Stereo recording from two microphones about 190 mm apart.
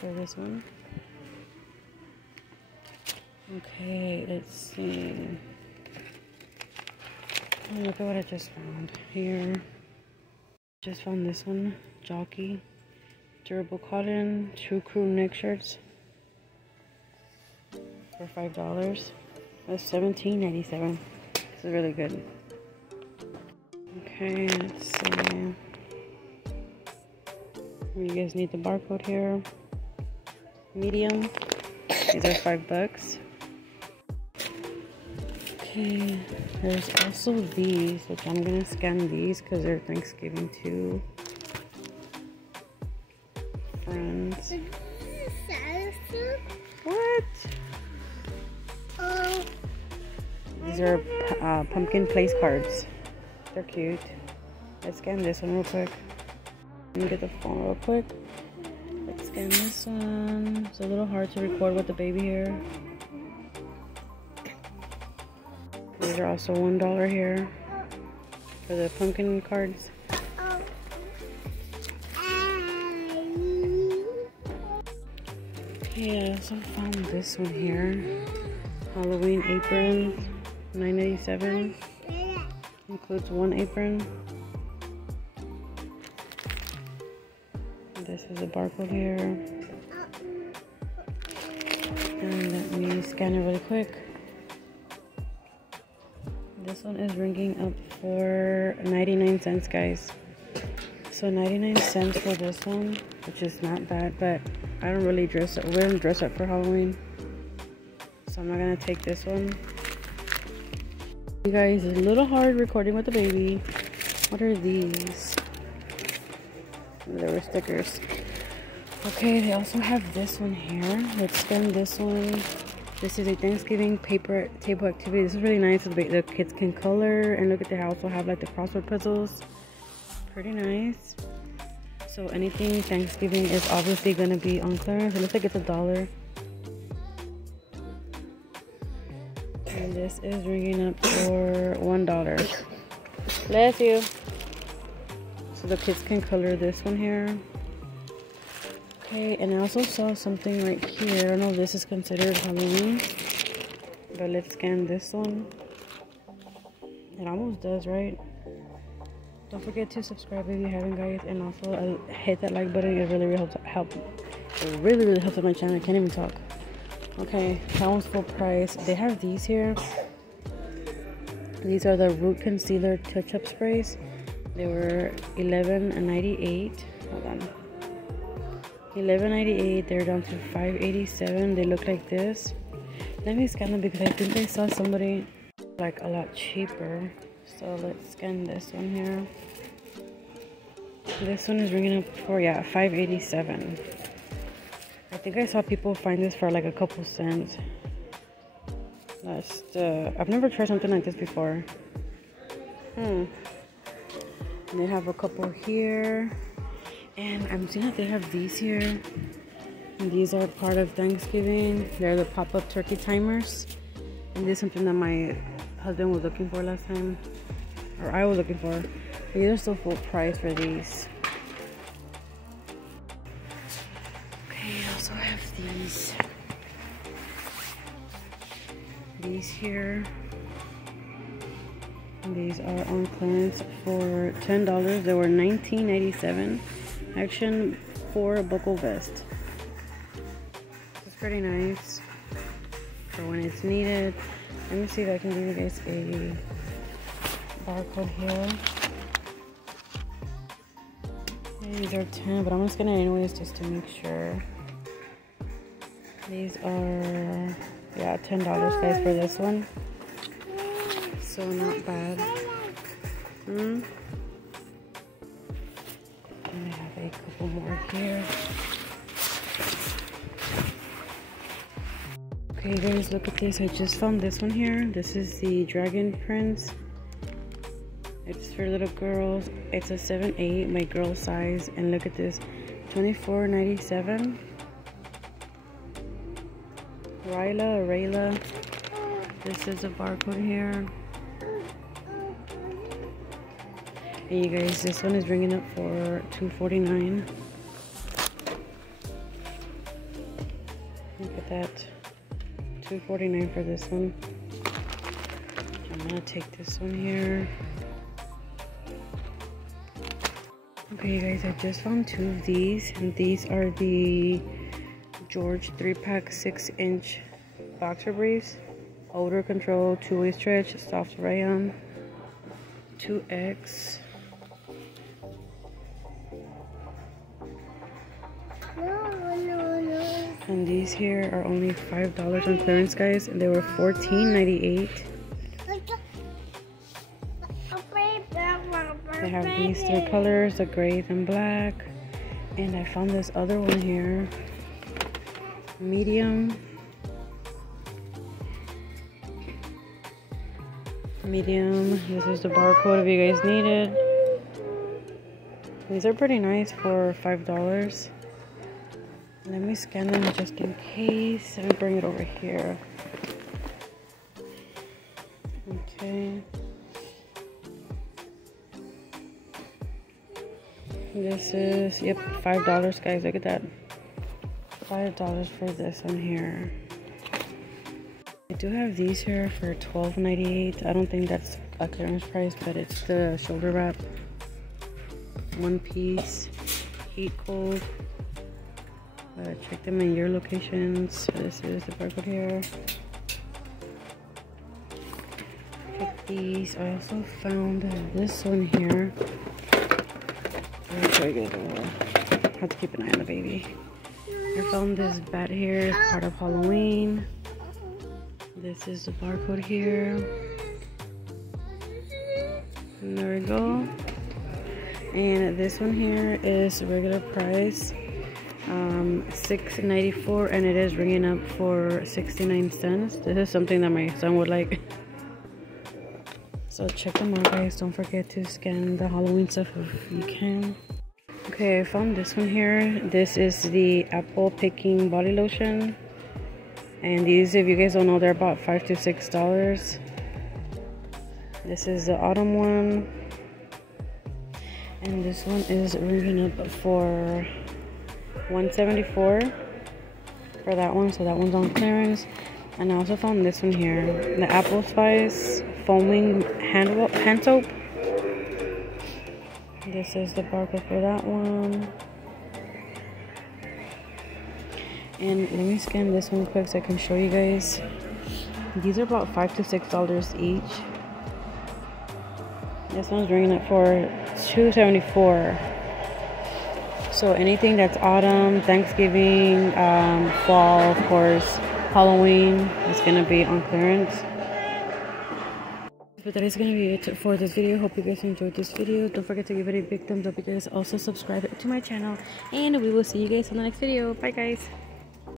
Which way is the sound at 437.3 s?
15° left (ahead or behind).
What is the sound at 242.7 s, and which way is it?
Speech, 5° left (ahead or behind).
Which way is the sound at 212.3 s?
20° left (ahead or behind).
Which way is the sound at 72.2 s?
60° right (ahead or behind).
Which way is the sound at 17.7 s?
Centre (ahead or behind).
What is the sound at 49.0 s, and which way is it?
Music, 20° left (ahead or behind).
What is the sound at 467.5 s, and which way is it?
A woman's voice, 35° left (ahead or behind).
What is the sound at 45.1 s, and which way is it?
Music, 65° left (ahead or behind).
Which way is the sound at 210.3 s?
40° left (ahead or behind).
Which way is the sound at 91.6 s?
40° left (ahead or behind).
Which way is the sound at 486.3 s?
45° left (ahead or behind).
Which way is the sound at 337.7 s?
60° right (ahead or behind).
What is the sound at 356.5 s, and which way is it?
Speech, 15° left (ahead or behind).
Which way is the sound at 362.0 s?
10° left (ahead or behind).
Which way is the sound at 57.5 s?
25° left (ahead or behind).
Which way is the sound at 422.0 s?
15° left (ahead or behind).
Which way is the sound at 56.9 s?
Centre (ahead or behind).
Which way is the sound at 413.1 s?
Centre (ahead or behind).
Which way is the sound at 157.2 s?
5° left (ahead or behind).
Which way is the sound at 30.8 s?
20° left (ahead or behind).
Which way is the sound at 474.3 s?
10° left (ahead or behind).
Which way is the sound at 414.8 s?
15° left (ahead or behind).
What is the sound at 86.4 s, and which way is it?
Music, 15° left (ahead or behind).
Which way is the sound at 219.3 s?
20° left (ahead or behind).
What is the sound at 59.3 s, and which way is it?
Speech, 5° left (ahead or behind).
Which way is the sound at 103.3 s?
15° left (ahead or behind).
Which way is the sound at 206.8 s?
5° left (ahead or behind).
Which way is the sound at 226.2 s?
Centre (ahead or behind).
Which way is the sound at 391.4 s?
35° left (ahead or behind).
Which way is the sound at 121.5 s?
40° left (ahead or behind).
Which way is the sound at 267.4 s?
5° left (ahead or behind).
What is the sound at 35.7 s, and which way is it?
Speech, 25° left (ahead or behind).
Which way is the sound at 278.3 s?
5° left (ahead or behind).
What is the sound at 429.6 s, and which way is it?
Speech, 30° left (ahead or behind).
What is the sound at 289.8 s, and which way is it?
Speech, 5° left (ahead or behind).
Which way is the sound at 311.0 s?
15° left (ahead or behind).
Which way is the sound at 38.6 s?
10° left (ahead or behind).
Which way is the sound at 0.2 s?
40° left (ahead or behind).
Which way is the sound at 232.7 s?
Centre (ahead or behind).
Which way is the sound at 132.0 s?
Centre (ahead or behind).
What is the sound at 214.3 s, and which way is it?
Speech, centre (ahead or behind).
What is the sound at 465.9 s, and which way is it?
Speech, 15° left (ahead or behind).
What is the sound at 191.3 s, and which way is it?
Speech, 10° left (ahead or behind).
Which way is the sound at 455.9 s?
10° left (ahead or behind).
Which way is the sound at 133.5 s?
10° left (ahead or behind).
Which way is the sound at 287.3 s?
10° left (ahead or behind).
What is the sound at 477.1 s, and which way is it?
A woman's voice, 20° left (ahead or behind).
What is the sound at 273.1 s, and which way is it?
Speech, 40° left (ahead or behind).